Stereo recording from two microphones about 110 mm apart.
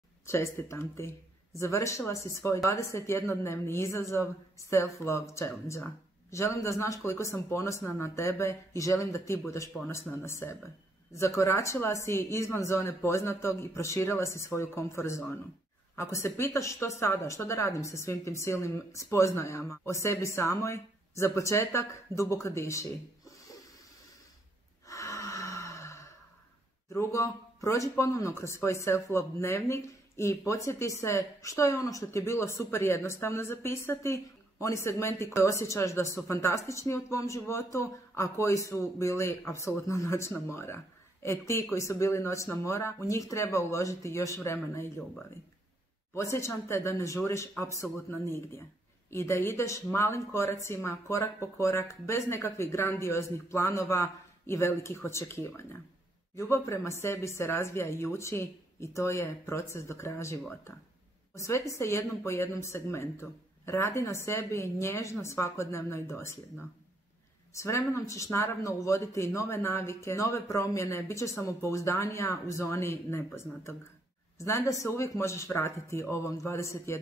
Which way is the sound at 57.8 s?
25° left (ahead or behind).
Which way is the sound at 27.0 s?
25° left (ahead or behind).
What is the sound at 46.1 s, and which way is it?
Speech, 25° left (ahead or behind).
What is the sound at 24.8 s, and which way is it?
Gasp, 30° left (ahead or behind).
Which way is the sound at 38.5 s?
25° left (ahead or behind).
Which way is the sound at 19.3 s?
25° left (ahead or behind).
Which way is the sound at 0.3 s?
25° left (ahead or behind).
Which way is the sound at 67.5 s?
25° left (ahead or behind).